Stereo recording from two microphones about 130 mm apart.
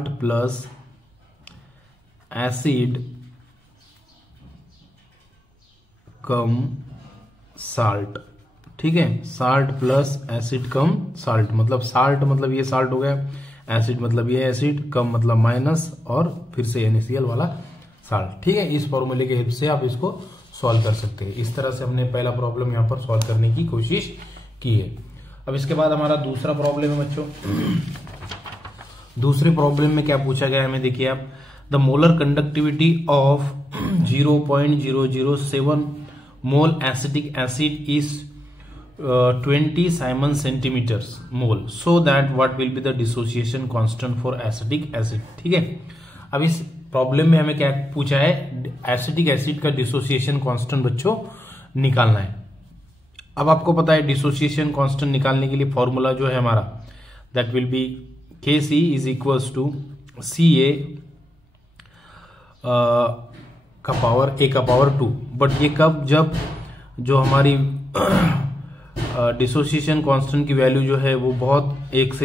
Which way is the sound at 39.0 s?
15° right (ahead or behind).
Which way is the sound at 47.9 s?
5° left (ahead or behind).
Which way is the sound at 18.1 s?
20° left (ahead or behind).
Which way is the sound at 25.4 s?
Centre (ahead or behind).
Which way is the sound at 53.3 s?
Centre (ahead or behind).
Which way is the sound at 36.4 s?
Centre (ahead or behind).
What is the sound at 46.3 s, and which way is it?
Speech, 20° left (ahead or behind).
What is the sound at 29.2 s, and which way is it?
A man's voice, 25° left (ahead or behind).